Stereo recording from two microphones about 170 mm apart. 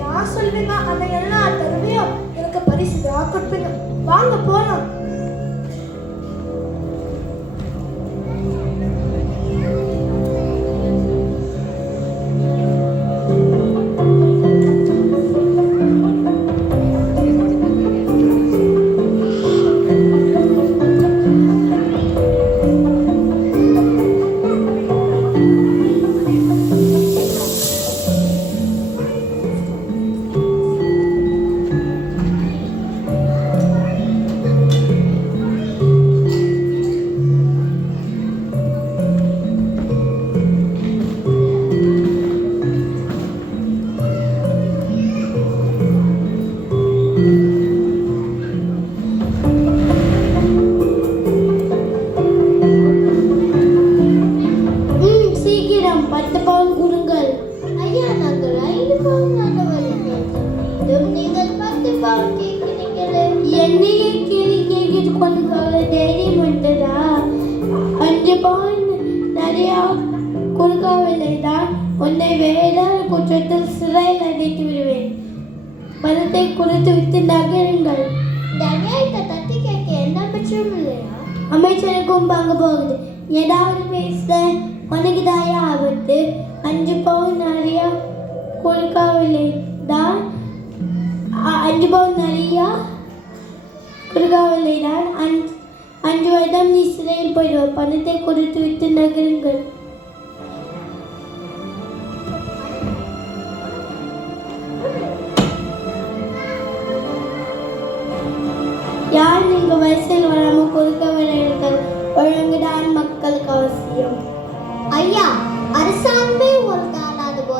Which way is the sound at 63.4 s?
15° left (ahead or behind).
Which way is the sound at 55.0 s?
15° left (ahead or behind).